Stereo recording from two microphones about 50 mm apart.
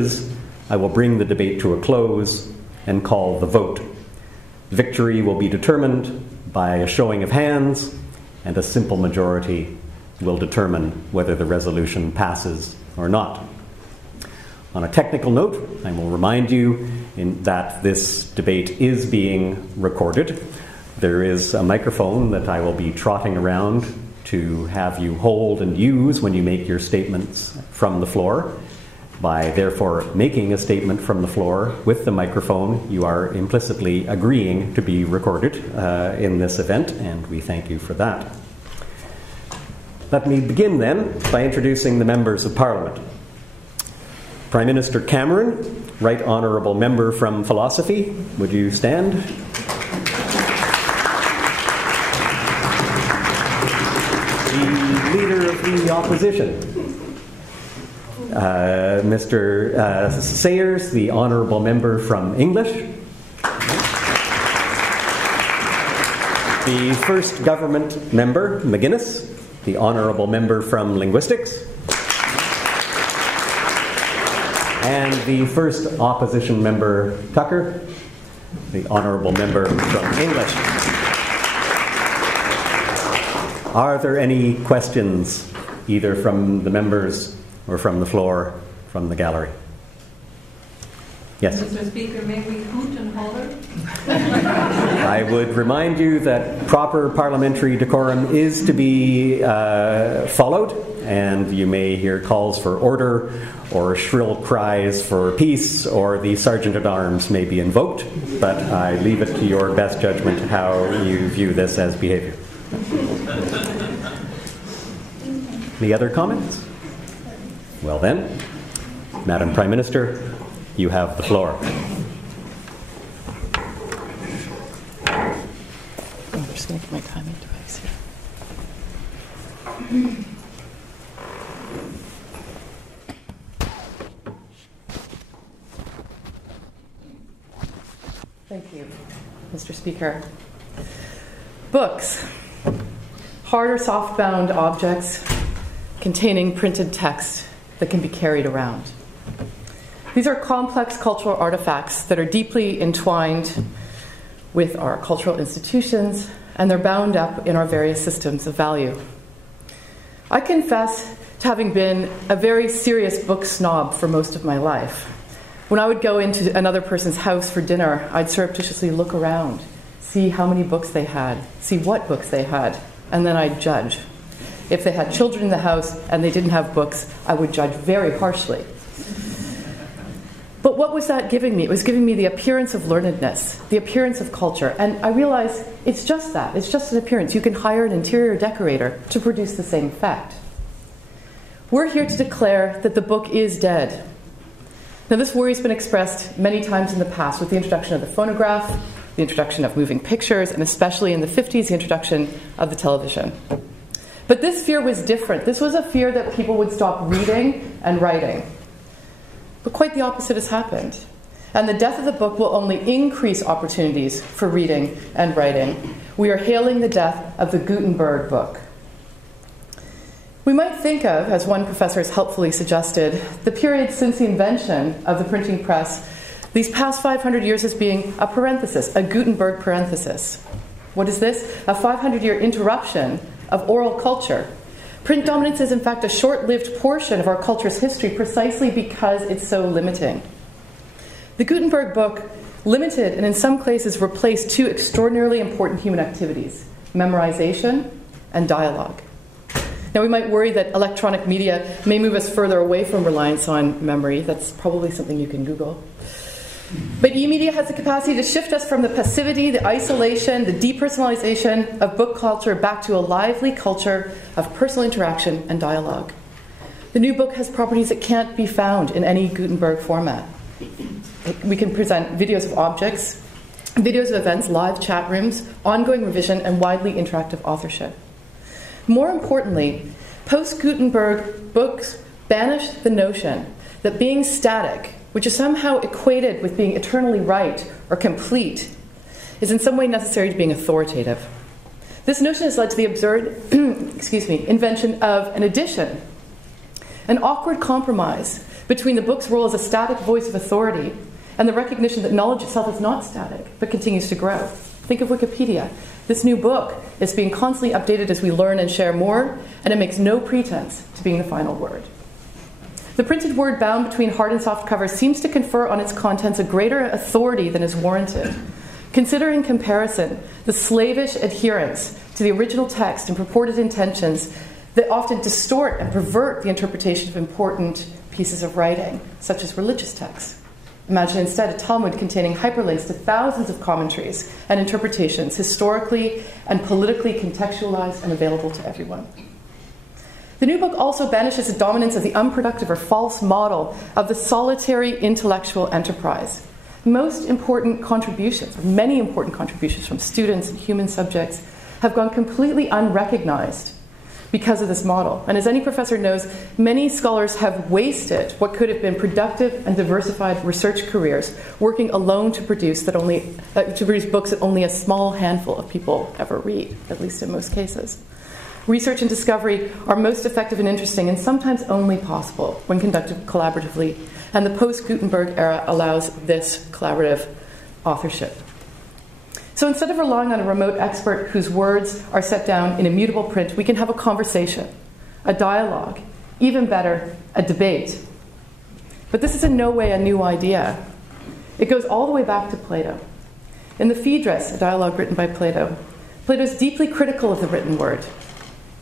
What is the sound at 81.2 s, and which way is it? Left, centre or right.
Applause, centre.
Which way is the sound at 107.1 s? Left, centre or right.
Right.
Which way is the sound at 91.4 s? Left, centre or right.
Right.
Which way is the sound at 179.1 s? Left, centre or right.
Right.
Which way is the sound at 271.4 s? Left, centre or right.
Right.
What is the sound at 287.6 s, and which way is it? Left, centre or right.
A woman's voice, right.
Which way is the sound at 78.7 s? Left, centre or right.
Right.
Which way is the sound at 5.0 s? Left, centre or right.
Right.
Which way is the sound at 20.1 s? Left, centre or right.
Right.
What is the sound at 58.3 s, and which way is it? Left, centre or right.
Speech, right.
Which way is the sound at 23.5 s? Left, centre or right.
Right.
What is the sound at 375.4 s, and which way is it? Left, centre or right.
Speech, right.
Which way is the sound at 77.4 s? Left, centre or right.
Right.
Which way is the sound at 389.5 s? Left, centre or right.
Right.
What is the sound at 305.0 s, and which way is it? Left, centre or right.
A woman's voice, right.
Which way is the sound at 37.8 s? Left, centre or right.
Right.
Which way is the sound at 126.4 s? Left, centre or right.
Centre.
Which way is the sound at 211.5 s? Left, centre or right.
Right.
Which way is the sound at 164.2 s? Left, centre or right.
Right.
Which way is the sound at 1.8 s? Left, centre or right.
Right.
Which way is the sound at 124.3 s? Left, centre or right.
Centre.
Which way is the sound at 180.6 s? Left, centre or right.
Right.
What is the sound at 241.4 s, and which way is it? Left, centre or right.
A woman's voice, right.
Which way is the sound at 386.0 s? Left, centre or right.
Right.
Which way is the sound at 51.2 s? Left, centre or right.
Left.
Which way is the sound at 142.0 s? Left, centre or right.
Right.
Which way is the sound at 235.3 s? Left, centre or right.
Right.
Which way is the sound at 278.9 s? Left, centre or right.
Right.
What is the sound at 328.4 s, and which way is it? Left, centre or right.
A woman's voice, right.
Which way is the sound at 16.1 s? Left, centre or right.
Right.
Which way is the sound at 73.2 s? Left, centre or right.
Centre.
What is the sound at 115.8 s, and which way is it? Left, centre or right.
Speech, right.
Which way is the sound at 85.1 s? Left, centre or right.
Right.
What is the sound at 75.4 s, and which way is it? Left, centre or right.
Speech, right.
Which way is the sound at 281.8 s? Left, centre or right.
Right.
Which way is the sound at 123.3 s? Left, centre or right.
Right.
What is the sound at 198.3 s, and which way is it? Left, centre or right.
Speech, right.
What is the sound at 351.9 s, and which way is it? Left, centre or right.
A woman's voice, right.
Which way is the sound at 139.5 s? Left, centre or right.
Right.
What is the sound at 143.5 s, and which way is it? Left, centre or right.
A woman's voice, right.